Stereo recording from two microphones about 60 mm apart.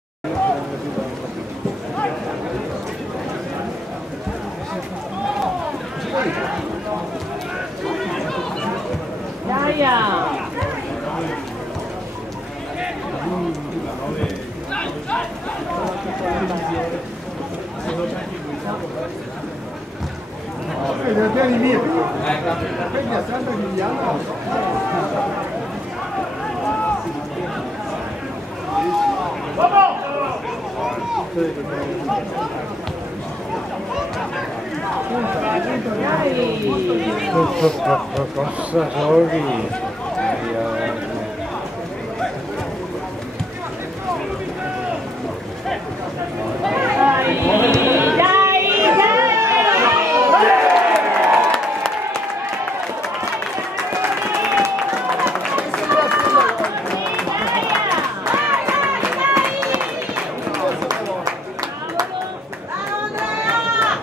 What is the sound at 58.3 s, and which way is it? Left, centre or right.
Run, right.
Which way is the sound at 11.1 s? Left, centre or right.
Centre.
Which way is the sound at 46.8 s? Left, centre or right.
Right.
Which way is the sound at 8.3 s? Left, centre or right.
Centre.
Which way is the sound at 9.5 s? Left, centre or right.
Right.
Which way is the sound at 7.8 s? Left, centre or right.
Centre.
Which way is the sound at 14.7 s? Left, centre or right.
Centre.